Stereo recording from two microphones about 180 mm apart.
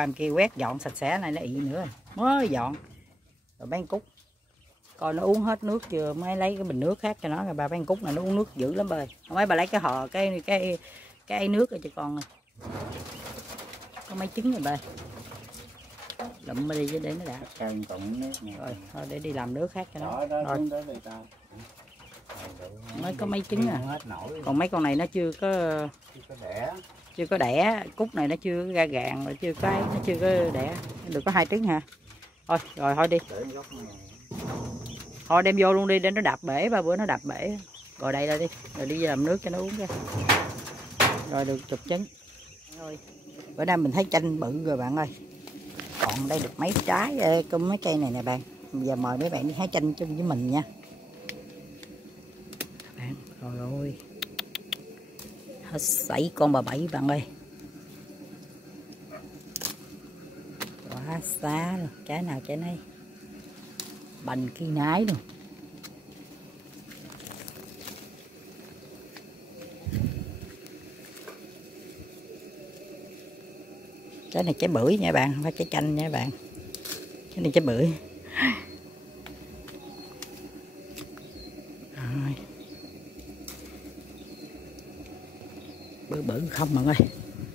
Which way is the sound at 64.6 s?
20° right (ahead or behind).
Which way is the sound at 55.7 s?
Centre (ahead or behind).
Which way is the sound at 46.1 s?
5° right (ahead or behind).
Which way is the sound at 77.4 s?
Centre (ahead or behind).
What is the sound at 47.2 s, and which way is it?
Speech, 20° right (ahead or behind).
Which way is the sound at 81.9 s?
Centre (ahead or behind).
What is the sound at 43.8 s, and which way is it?
Speech, 15° right (ahead or behind).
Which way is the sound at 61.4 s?
5° right (ahead or behind).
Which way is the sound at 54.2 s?
Centre (ahead or behind).